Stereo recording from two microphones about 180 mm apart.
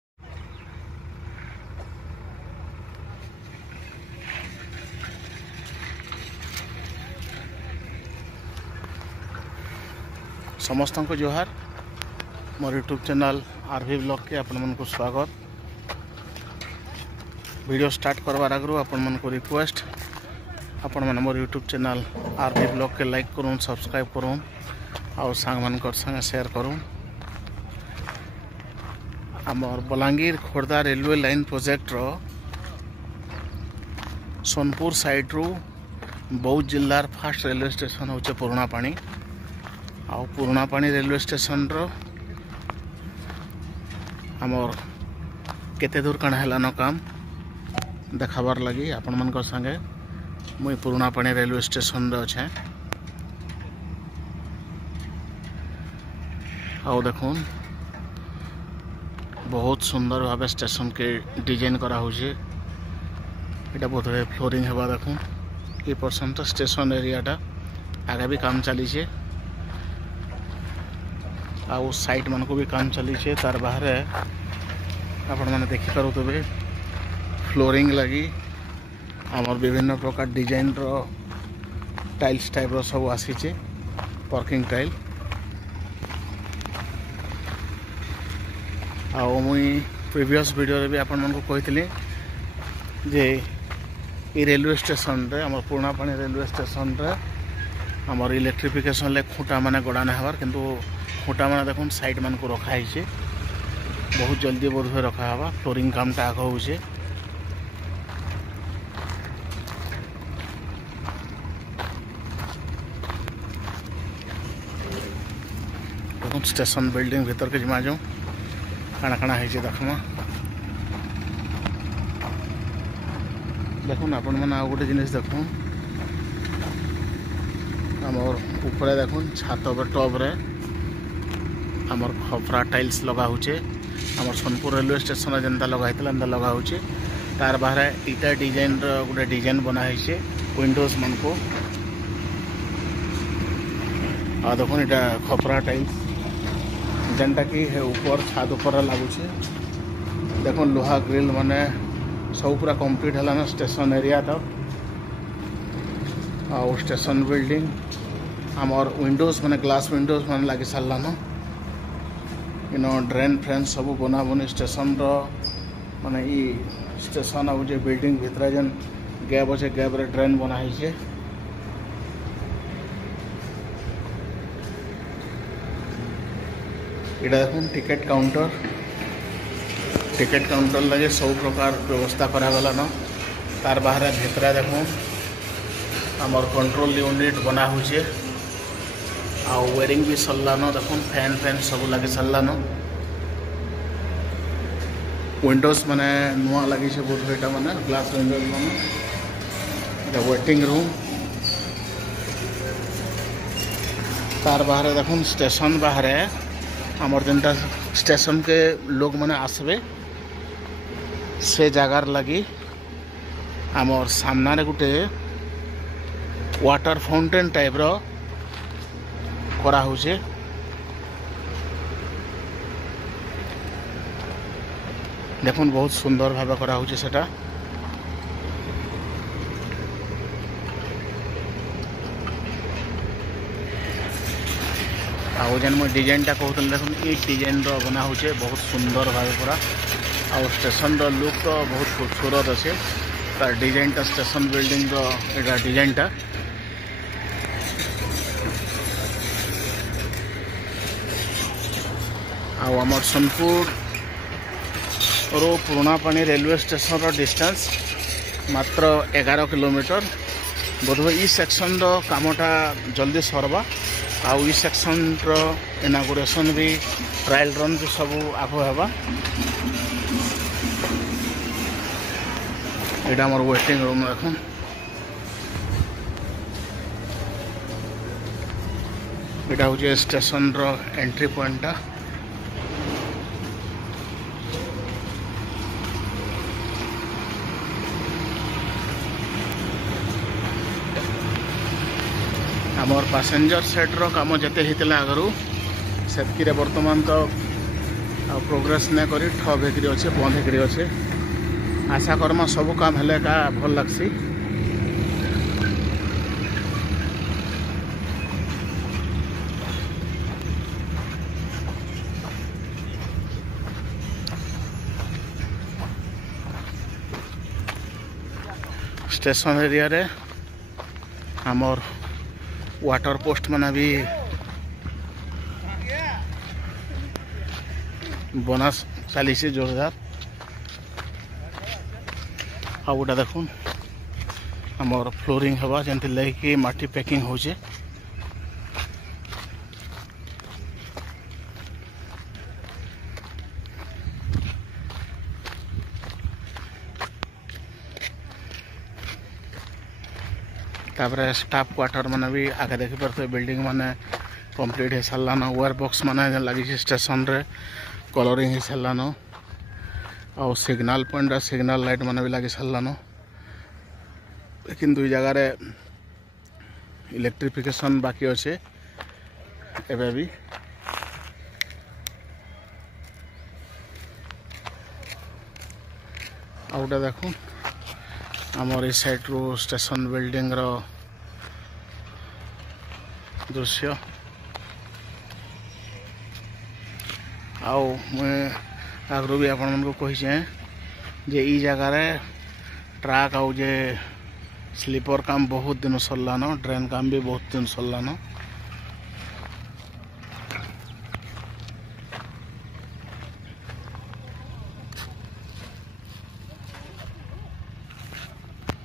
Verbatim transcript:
समस्त को जोहार मोर यूट्यूब चैनल आरवी ब्लॉग के आपण मन को स्वागत। वीडियो स्टार्ट करवार आगु आपण मन को रिक्वेस्ट आपण मन मोर यूट्यूब चैनल आरवी ब्लॉग के लाइक करूँ, सब्सक्राइब करूँ और सांग मान संगे शेयर करूँ। आमर Balangir Khordha railway line project रो सोनपुर साइड रू बौद्ध जिल्लार फास्ट रेलवे स्टेशन होचे पुराना पानी। आउ पुराना पानी रेलवे स्टेशन रो आमर केते दूर कण हैलान काम देखाबार लगी आपण मन को संगे मुई पुराना पानी रेलवे स्टेशन रे अच्छे। आउ देखून बहुत सुंदर भाव स्टेशन के डिजाइन करा होचे। एटा बहुत फ्लोरिंग हवा देखून ये पर्सन स्टेशन एरियाटा आगे भी काम चली छे आउ साइड मन को भी काम चली छे। तार बाहर आपण माने देखि पारुतबे फ्लोरिंग लगी आमर विभिन्न प्रकार डिजाइन रो टाइल्स टाइप रो सब आसी छे पार्किंग टाइल। आउ मुई प्रीवियस वीडियो रे भी आपण मन को कहितली जे ई रेलवे स्टेशन रे आमर पुराना पानी रेलवे स्टेशन रे आमर इलेक्ट्रिफिकेशन ले खूंटा माने गड़ा ना हबार किंतु खूंटा माने देखुन साइड मान को रखा है बहुत जल्दी बोध हुए रखा हवा। फ्लोरिंग काम टा आग होचे देखुन स्टेशन बिल्डिंग भीतर के जमा जाऊँ काना काना है देखमा देखुन आपण मैंने आउ गोटे जिनिस देखुन आमर ऊपर देखुन छात पर टॉप रे आमर खपरा टाइल्स लगा होचे। आमर सोनपुर रेलवे स्टेशन जेनता लगा होता एंता लगा होचे। तार बाहर इटा डिजाइन गोटे डिजाइन बना है विंडोज मन को आ देखो इटा खपरा टाइल्स जेनटा कि ऊपर छात ऊपर लगुचे। देखो लोहा ग्रिल माने सब पूरा कंप्लीट है ना स्टेशन एरिया तक आ स्टेशन बिल्डिंग आमर विंडोज माने ग्लास विंडोज माने लगी सारान इन ड्रेन फ्रेन सब बना बनी स्टेशन रो माने ई स्टेशन आ जे बिल्डिंग भीतर जेन गैप अच्छे गैप रे ड्रेन बना है। इटा देखुन टिकेट काउंटर टिकेट काउंटर लगे सब प्रकार व्यवस्था करागला न। तार बाहर भीतर देखुन आमर कंट्रोल यूनिट बना होचे आ वेयरिंग भी सरलान देखुन फैन फैन सब लगे सरलान। विंडोज माने नुआ लगी से बहुत बेटा माने ग्लास विंडोज माने वेटिंग रूम। तार बाहर देखुन स्टेशन बाहर आमर जनता स्टेशन के लोग माने आसबे से जगार लगी आमर सामने गोटे वाटर फाउंटेन टाइप रो करा होचे। देखुन बहुत सुंदर भाव करा होचे सेटा। आउ जेन मैं डिजाइन टा कहूँ देखुन ये डिजाइन रो बना होचे बहुत सुंदर भाव पूरा। आउ स्टेशन रो लुक तो बहुत खूबसूरत अच्छे। तार डिजाइन टा स्टेशन बिल्डिंग रो एटा डिजाइन टा आउ आमर सोनपुर रो पुराना पानी रेलवे स्टेशन रो डिस्टेंस मात्र एगार किलोमीटर। बोधवे ई सेक्शन रो कामटा जल्दी सरवा। आउ ई सेक्शन रो इनागुरेशन भी ट्रायल रन भी सब आग हेबा। एटा हमर वेटिंग रूम देखुन। एटा होचे स्टेशन रो एंट्री पॉइंट टा। आमर पैसेंजर सेट रो काम जते हितला आगरु सेतकी रे वर्तमान तो आ प्रोग्रेस न करी ठब हेकरी अच्छे बंद हेकरी अच्छे। आशा करमा सब काम हेले का भल लागसी। स्टेशन एरिया रे आमर वाटर पोस्ट माना भी बना चली से जोरदार। आ गोटा देखुन आमर फ्लोरिंग हवा जंती लगी माटी पैकिंग होचे। तापर स्टाफ क्वार्टर माने भी आगे देखी पारे बिल्डिंग माने कंप्लीट हो सारान। वेयर बॉक्स माने लगी स्टेशन रे कलरिंग हो सारान। और सिग्नल पॉइंट सिग्नल लाइट माने भी लगी सारान। लेकिन दुई जगह रे इलेक्ट्रिफिकेशन बाकी अच्छे एबे भी। आउटा देखो आमर इस साइड रो स्टेशन बिल्डिंग रो दृश्य। आउ मैं आगु भी आपण को कही जे ई जगह रे ट्रक आउ जे स्लीपर काम बहुत दिन सरलान। ट्रेन काम भी बहुत दिन सरलान।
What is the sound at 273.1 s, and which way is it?
Speech, 25° left (ahead or behind).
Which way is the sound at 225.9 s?
10° left (ahead or behind).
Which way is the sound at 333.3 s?
5° right (ahead or behind).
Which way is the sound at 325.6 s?
45° right (ahead or behind).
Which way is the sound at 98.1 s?
10° left (ahead or behind).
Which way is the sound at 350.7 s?
5° left (ahead or behind).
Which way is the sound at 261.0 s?
20° left (ahead or behind).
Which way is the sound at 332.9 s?
5° right (ahead or behind).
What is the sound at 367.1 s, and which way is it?
Speech, centre (ahead or behind).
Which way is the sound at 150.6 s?
Centre (ahead or behind).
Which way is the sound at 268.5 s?
5° left (ahead or behind).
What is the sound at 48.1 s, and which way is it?
Speech, centre (ahead or behind).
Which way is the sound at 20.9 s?
Centre (ahead or behind).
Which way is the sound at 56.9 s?
5° left (ahead or behind).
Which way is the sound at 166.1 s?
15° left (ahead or behind).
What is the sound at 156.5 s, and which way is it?
Speech, 5° right (ahead or behind).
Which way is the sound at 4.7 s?
80° left.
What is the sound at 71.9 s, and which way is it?
Speech, centre (ahead or behind).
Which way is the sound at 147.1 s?
15° left (ahead or behind).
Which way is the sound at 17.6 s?
Centre (ahead or behind).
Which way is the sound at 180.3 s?
10° left (ahead or behind).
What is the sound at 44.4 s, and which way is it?
Speech, 5° left (ahead or behind).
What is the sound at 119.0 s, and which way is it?
Speech, 10° left (ahead or behind).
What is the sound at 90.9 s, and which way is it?
Speech, 5° left (ahead or behind).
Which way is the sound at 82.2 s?
5° left (ahead or behind).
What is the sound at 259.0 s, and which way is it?
Speech, centre (ahead or behind).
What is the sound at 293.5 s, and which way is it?
Speech, 5° left (ahead or behind).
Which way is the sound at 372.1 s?
45° right (ahead or behind).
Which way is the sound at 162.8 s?
Centre (ahead or behind).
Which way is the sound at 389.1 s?
Centre (ahead or behind).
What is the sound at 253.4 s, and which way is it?
Speech, 5° right (ahead or behind).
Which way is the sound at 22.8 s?
5° left (ahead or behind).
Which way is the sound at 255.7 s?
15° left (ahead or behind).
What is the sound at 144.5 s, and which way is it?
Speech, 10° left (ahead or behind).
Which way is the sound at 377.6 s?
20° right (ahead or behind).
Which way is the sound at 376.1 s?
55° right (ahead or behind).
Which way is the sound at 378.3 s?
35° right (ahead or behind).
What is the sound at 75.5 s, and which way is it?
Speech, 5° right (ahead or behind).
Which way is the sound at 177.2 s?
5° left (ahead or behind).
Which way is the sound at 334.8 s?
10° left (ahead or behind).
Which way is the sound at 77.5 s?
5° left (ahead or behind).